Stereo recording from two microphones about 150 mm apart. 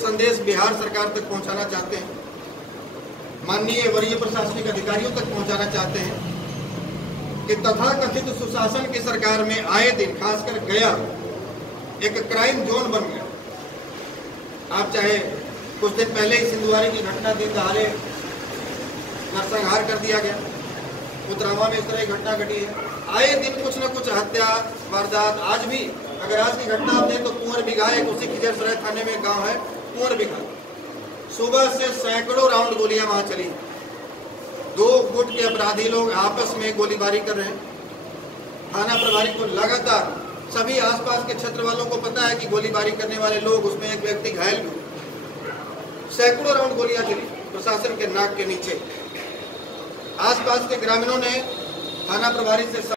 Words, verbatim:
संदेश बिहार सरकार तक पहुंचाना चाहते हैं, माननीय वरीय प्रशासनिक अधिकारियों तक पहुंचाना चाहते हैं कि तथाकथित सुशासन की सरकार में आए दिन खासकर गया एक क्राइम जोन बन गया। आप चाहे कुछ दिन पहले ही सिंधुवारी की घटना दिन दहाड़े नरसंहार कर दिया गया, उतरावा में इस तरह की घटना घटी है। आए दिन कुछ न कुछ हत्या वारदात, आज भी अगर आज की घटना आप दें तो कुंवर बिघा एक उसी खिजरसराय थाने में गांव है कुंवर बिघा, सुबह से सैकड़ों राउंड गोलियां वहां चली। दो गुट के अपराधी लोग आपस में गोलीबारी कर रहे हैं। थाना प्रभारी को लगातार सभी आसपास के क्षेत्र वालों को पता है कि गोलीबारी करने वाले लोग, उसमें एक व्यक्ति घायल भी। सैकड़ों राउंड गोलियां चली प्रशासन के नाक के नीचे। आसपास के ग्रामीणों ने थाना प्रभारी से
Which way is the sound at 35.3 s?
10° left (ahead or behind).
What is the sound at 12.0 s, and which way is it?
A man's voice, 5° left (ahead or behind).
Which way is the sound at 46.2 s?
10° left (ahead or behind).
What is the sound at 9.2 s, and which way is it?
A man's voice, 5° left (ahead or behind).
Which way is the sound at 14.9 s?
10° left (ahead or behind).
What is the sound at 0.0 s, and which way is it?
A man's voice, 10° left (ahead or behind).